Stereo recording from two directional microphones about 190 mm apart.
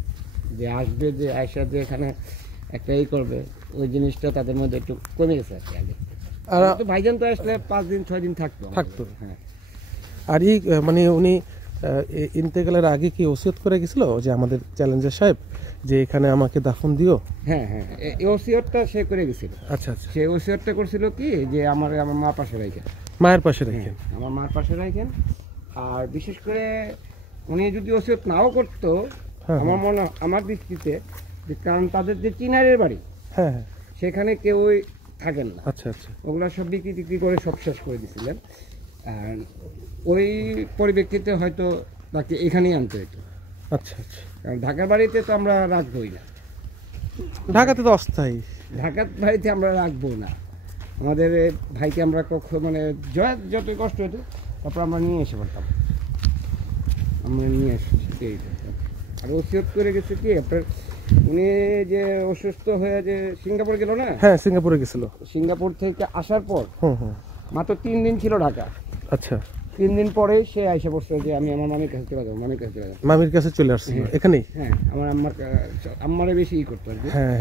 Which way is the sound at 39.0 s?
60° right (ahead or behind).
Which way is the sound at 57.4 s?
55° right (ahead or behind).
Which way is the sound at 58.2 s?
60° right (ahead or behind).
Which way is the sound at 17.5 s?
50° right (ahead or behind).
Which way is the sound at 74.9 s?
55° right (ahead or behind).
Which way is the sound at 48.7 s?
55° right (ahead or behind).